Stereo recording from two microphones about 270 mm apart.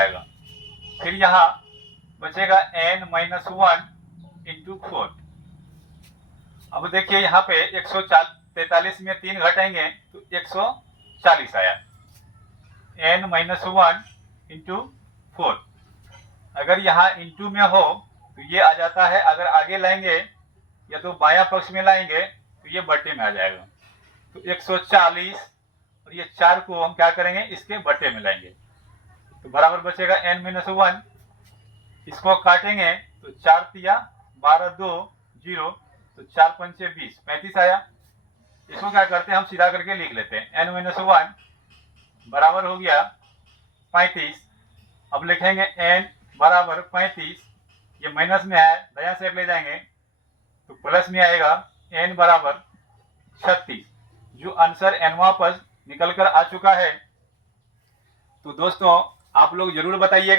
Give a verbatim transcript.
आएगा। फिर यहाँ बचेगा N minus one into four. अब देखिए यहाँ पे एक सौ तैतालीस में तीन घटाएंगे तो एक सौ चालीस आया, N minus one into four. अगर यहाँ इंटू में हो तो ये आ जाता है, अगर आगे लाएंगे या तो बायां पक्ष में लाएंगे तो ये बट्टे में आ जाएगा। तो एक सौ चालीस और ये चार को हम क्या करेंगे, इसके बट्टे में लाएंगे तो बराबर बचेगा एन माइनस वन। इसको काटेंगे तो चार तिया बारह दो जीरो, तो चार पंचे बीस, पैंतीस आया। इसको क्या करते हैं, हम सीधा करके लिख लेते हैं, एन माइनस वन बराबर हो गया पैंतीस। अब लिखेंगे एन बराबर पैंतीस, ये माइनस में है, दायां साइड ले जाएंगे तो प्लस में आएगा, एन बराबर छत्तीस। जो आंसर एनवा पद निकल कर आ चुका है। तो दोस्तों आप लोग जरूर बताइएगा।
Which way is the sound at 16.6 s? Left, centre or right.
Centre.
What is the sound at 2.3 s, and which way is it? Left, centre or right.
Speech, centre.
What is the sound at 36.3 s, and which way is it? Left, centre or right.
Speech, centre.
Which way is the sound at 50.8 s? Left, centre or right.
Centre.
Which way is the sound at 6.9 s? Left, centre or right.
Centre.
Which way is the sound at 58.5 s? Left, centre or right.
Centre.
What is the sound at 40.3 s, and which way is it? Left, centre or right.
Speech, centre.